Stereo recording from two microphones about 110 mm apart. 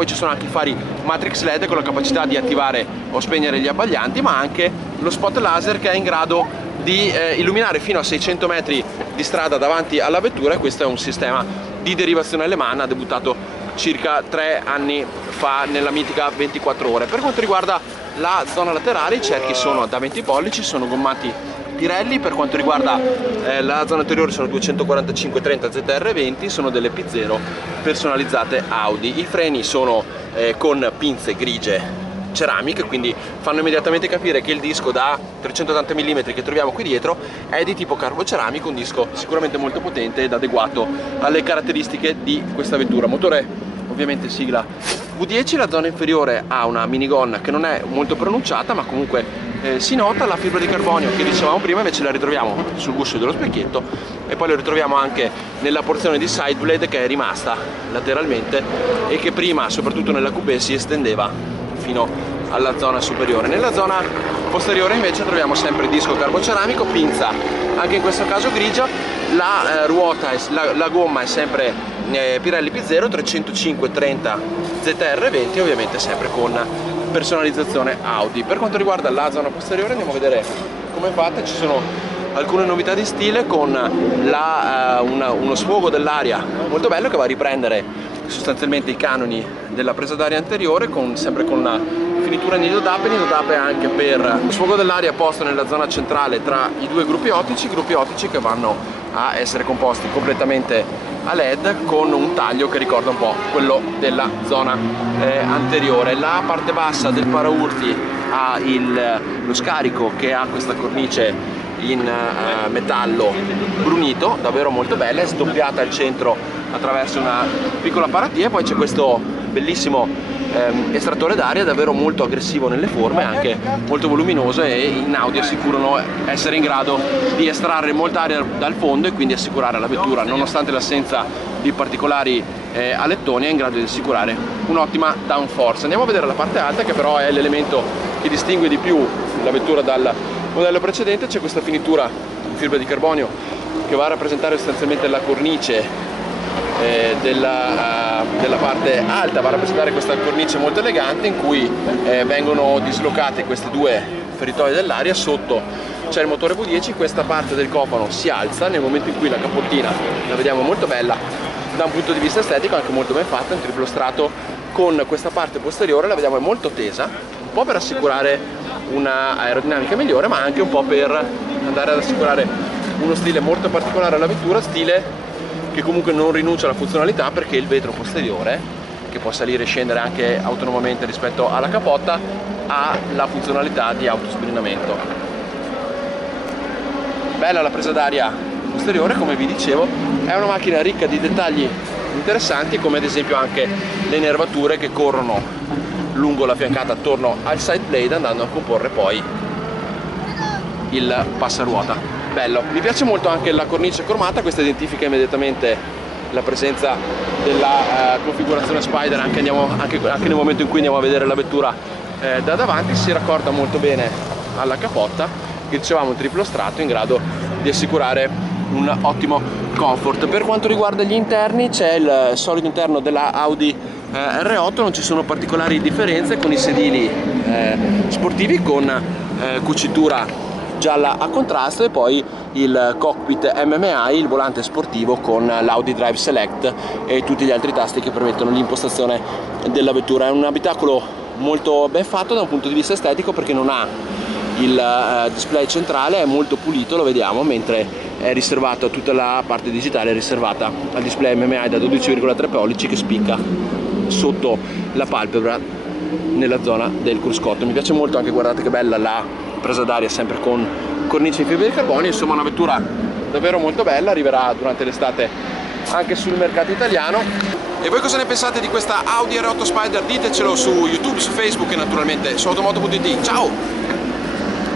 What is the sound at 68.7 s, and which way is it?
Speech, centre (ahead or behind).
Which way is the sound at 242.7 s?
70° right (ahead or behind).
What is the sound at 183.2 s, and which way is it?
Speech, centre (ahead or behind).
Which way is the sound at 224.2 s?
Centre (ahead or behind).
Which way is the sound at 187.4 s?
Centre (ahead or behind).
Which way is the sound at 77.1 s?
Centre (ahead or behind).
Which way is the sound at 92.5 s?
Centre (ahead or behind).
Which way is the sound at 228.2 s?
5° left (ahead or behind).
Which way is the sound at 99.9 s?
5° left (ahead or behind).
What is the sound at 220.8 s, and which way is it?
Speech, 45° right (ahead or behind).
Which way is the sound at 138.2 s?
Centre (ahead or behind).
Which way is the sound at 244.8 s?
65° right (ahead or behind).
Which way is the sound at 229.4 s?
Centre (ahead or behind).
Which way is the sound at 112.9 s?
Centre (ahead or behind).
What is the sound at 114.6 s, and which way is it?
Speech, centre (ahead or behind).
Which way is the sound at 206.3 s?
Centre (ahead or behind).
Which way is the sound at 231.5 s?
50° right (ahead or behind).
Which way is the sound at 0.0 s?
10° left (ahead or behind).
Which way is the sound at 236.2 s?
Centre (ahead or behind).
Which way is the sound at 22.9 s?
Centre (ahead or behind).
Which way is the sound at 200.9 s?
Centre (ahead or behind).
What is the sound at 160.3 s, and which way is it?
Speech, centre (ahead or behind).